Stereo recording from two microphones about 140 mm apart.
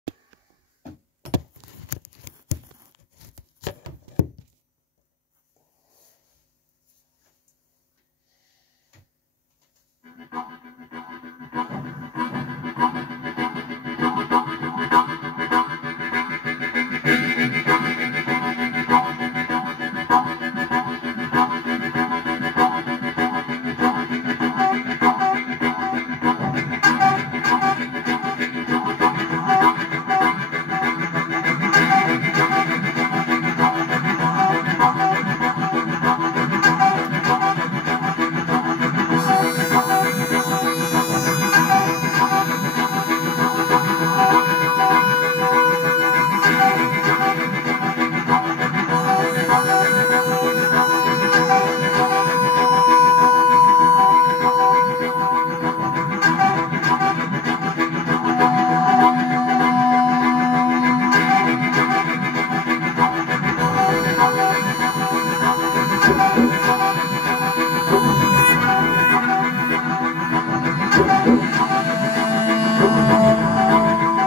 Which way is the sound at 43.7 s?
40° right (ahead or behind).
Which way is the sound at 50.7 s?
45° right (ahead or behind).